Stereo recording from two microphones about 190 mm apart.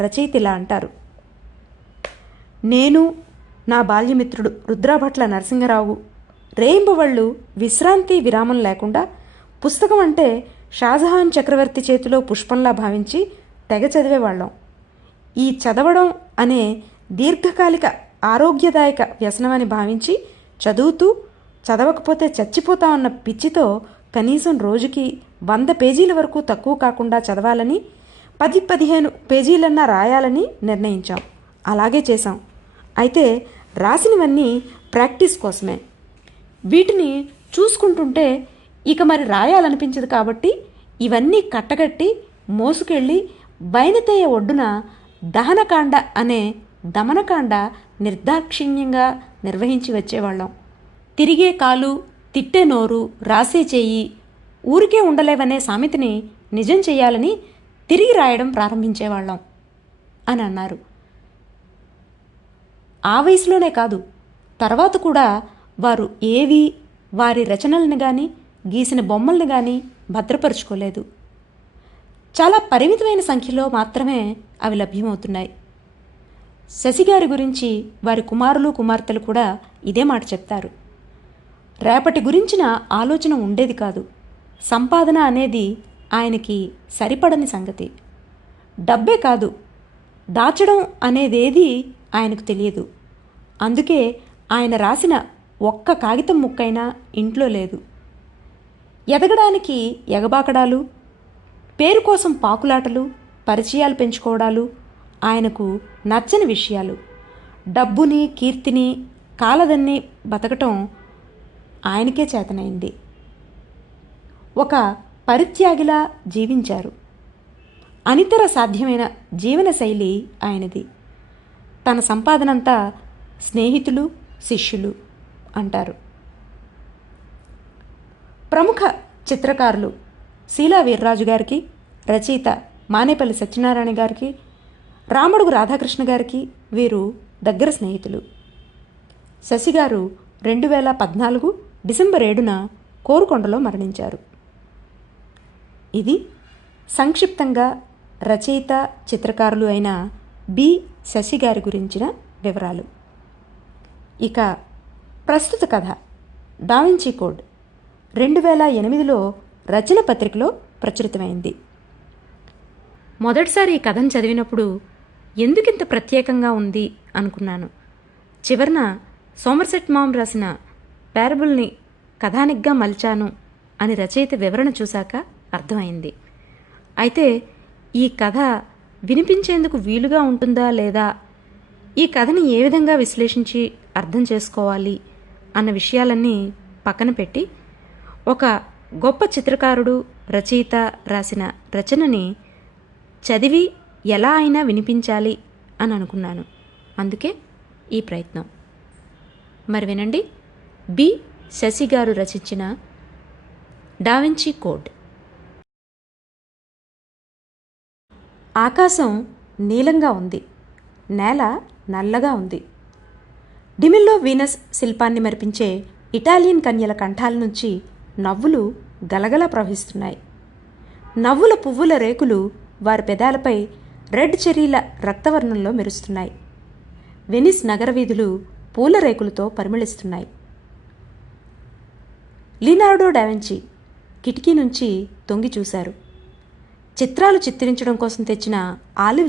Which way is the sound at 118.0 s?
10° right (ahead or behind).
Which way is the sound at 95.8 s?
10° right (ahead or behind).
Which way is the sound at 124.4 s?
15° left (ahead or behind).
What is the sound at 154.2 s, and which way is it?
A woman's voice, 15° right (ahead or behind).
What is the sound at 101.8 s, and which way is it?
A woman's voice, 5° right (ahead or behind).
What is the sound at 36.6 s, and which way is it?
A woman's voice, 5° left (ahead or behind).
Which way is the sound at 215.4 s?
Centre (ahead or behind).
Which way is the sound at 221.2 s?
Centre (ahead or behind).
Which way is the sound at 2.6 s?
15° right (ahead or behind).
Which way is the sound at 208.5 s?
5° right (ahead or behind).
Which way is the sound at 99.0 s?
5° right (ahead or behind).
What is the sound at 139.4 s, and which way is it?
A woman's voice, 10° right (ahead or behind).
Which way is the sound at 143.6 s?
15° right (ahead or behind).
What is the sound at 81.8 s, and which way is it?
A woman's voice, 10° right (ahead or behind).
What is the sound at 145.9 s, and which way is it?
A woman's voice, 15° right (ahead or behind).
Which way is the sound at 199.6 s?
Centre (ahead or behind).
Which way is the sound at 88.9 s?
5° right (ahead or behind).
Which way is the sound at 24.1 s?
10° right (ahead or behind).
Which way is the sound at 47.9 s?
5° left (ahead or behind).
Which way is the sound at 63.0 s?
5° right (ahead or behind).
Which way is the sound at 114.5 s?
10° right (ahead or behind).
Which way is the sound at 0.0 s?
10° right (ahead or behind).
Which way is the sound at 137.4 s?
10° right (ahead or behind).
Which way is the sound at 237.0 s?
Centre (ahead or behind).